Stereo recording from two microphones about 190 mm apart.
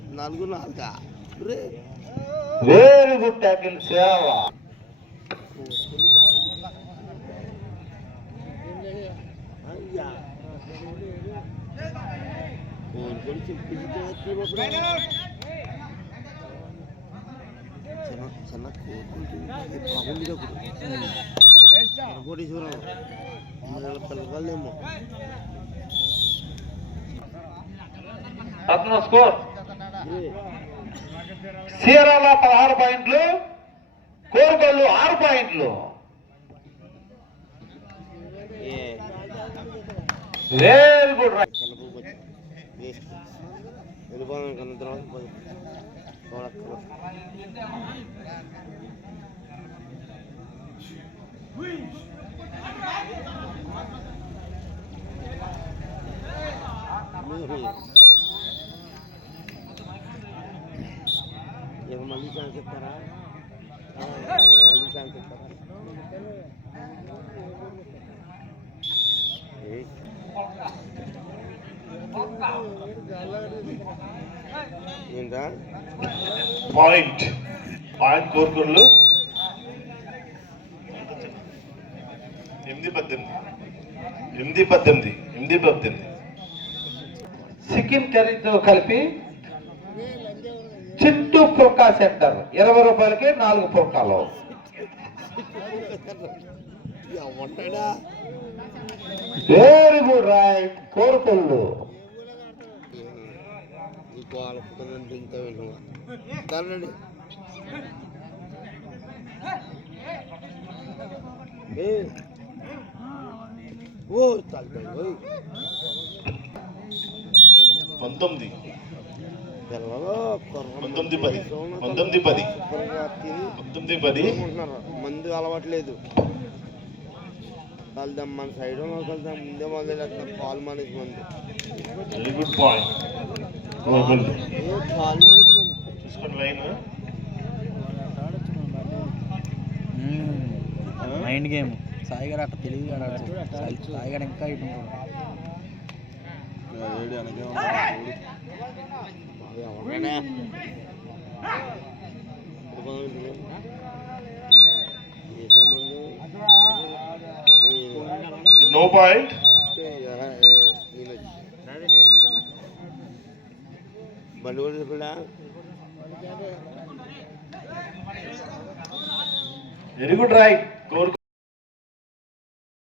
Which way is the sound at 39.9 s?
45° right (ahead or behind).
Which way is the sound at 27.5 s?
65° right (ahead or behind).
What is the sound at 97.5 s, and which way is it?
Speech, 40° left (ahead or behind).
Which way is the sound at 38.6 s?
30° left (ahead or behind).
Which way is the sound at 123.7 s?
45° right (ahead or behind).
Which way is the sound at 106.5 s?
40° left (ahead or behind).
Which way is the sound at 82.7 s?
60° right (ahead or behind).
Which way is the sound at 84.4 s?
60° right (ahead or behind).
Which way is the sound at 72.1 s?
55° right (ahead or behind).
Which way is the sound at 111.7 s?
45° left (ahead or behind).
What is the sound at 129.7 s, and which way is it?
Speech, 10° left (ahead or behind).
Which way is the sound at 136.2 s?
60° right (ahead or behind).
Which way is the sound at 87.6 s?
50° right (ahead or behind).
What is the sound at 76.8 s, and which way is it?
A man's voice, 60° right (ahead or behind).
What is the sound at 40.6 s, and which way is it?
A man's voice, 65° right (ahead or behind).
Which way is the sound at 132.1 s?
55° right (ahead or behind).